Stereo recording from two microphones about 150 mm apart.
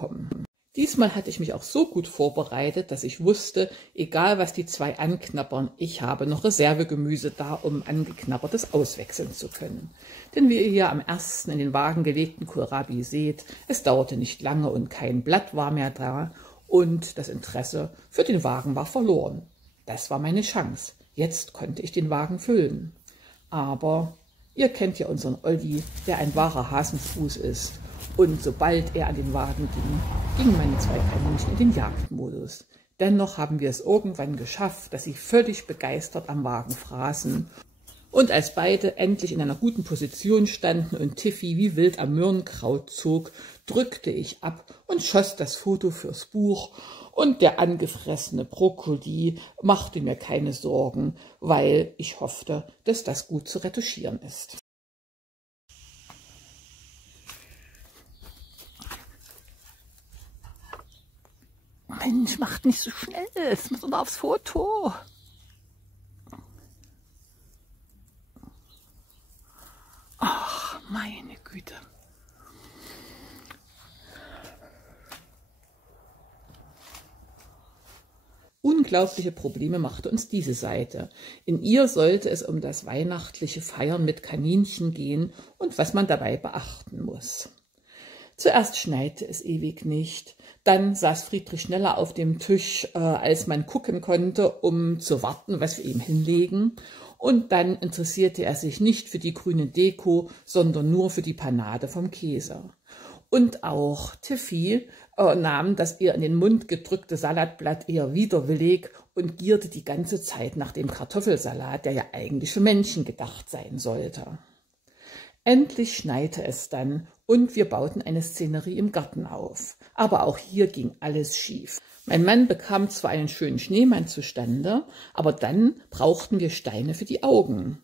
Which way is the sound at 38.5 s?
25° right (ahead or behind).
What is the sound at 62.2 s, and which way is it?
Speech, 15° right (ahead or behind).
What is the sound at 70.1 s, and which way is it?
Whispering, 10° right (ahead or behind).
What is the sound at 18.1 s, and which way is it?
Speech, 30° right (ahead or behind).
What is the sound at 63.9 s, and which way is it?
Speech, 5° right (ahead or behind).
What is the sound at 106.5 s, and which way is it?
Speech, 20° right (ahead or behind).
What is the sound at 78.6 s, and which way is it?
Speech, 25° right (ahead or behind).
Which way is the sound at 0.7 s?
25° right (ahead or behind).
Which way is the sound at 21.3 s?
30° right (ahead or behind).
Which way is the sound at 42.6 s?
30° right (ahead or behind).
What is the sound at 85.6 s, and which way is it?
Speech, 25° right (ahead or behind).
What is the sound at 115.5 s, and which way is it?
Speech, 25° right (ahead or behind).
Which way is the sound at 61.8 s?
20° right (ahead or behind).